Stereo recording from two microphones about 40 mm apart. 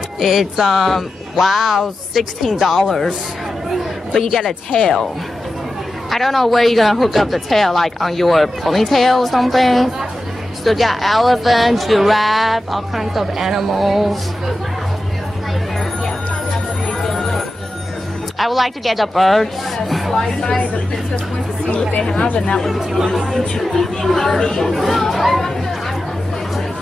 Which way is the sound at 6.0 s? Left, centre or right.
Centre.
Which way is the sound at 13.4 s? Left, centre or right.
Centre.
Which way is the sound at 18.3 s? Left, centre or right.
Centre.